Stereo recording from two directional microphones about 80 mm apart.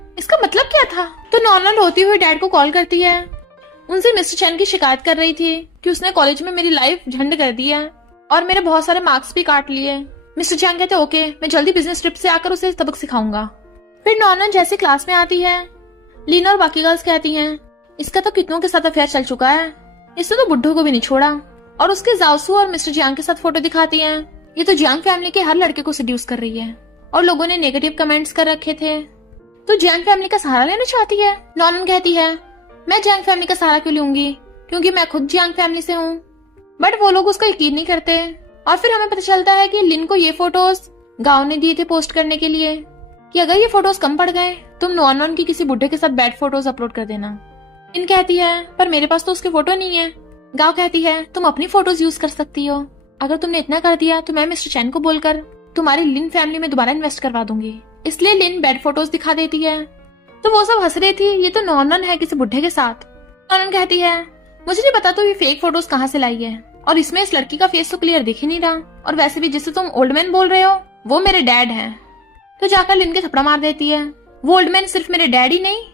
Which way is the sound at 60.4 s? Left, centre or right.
Left.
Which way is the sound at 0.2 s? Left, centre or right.
Left.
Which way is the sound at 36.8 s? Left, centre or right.
Left.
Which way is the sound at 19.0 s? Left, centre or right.
Left.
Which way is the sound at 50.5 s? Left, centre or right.
Left.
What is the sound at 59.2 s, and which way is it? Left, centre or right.
A woman's voice, left.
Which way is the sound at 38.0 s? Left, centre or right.
Left.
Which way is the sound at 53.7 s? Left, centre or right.
Left.